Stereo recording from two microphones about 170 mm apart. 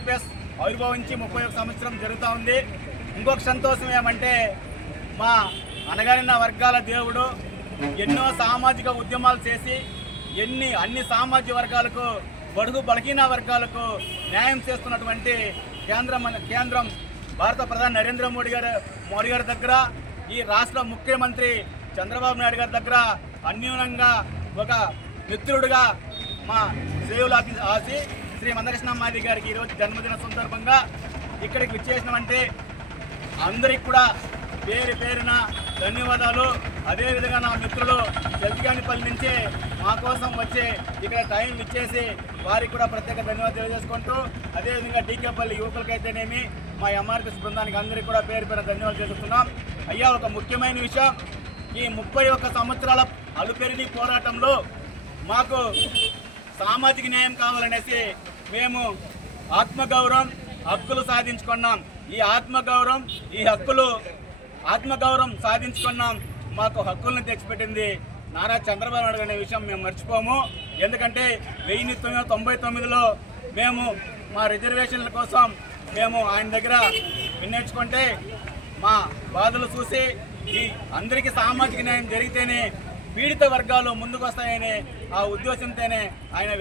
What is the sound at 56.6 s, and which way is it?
Speech, 30° left (ahead or behind).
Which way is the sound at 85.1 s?
30° left (ahead or behind).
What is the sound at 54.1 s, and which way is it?
Speech, 30° left (ahead or behind).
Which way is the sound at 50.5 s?
30° left (ahead or behind).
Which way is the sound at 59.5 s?
30° left (ahead or behind).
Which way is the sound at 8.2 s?
30° left (ahead or behind).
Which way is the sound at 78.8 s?
30° left (ahead or behind).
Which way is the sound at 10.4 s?
30° left (ahead or behind).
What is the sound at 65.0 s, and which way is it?
Vehicle, 30° left (ahead or behind).